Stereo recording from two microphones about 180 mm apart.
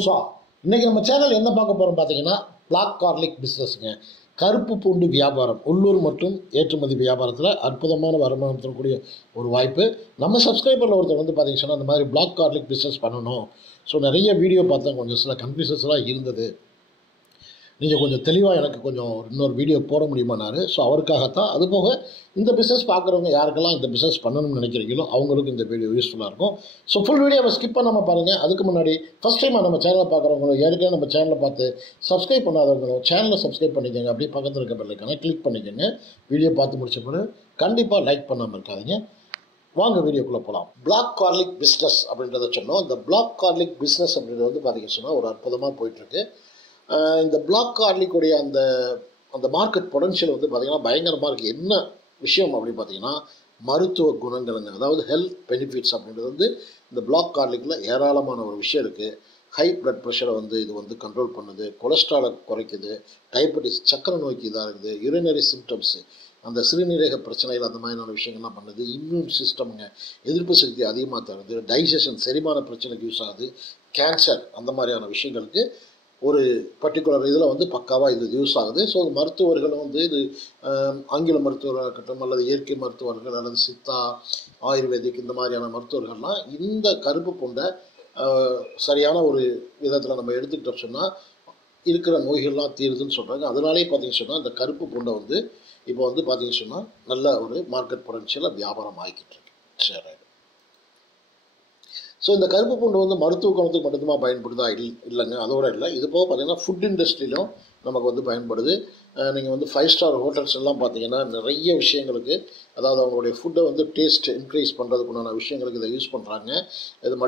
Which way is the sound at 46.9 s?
25° left (ahead or behind).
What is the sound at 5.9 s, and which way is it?
Speech, 25° left (ahead or behind).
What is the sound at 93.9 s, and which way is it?
Speech, 30° left (ahead or behind).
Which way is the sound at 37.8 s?
5° left (ahead or behind).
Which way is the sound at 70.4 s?
25° left (ahead or behind).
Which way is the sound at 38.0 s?
35° left (ahead or behind).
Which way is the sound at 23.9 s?
35° left (ahead or behind).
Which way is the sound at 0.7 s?
30° left (ahead or behind).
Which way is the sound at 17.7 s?
30° left (ahead or behind).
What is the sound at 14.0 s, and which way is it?
Speech, 35° left (ahead or behind).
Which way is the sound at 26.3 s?
30° left (ahead or behind).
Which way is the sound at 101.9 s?
25° left (ahead or behind).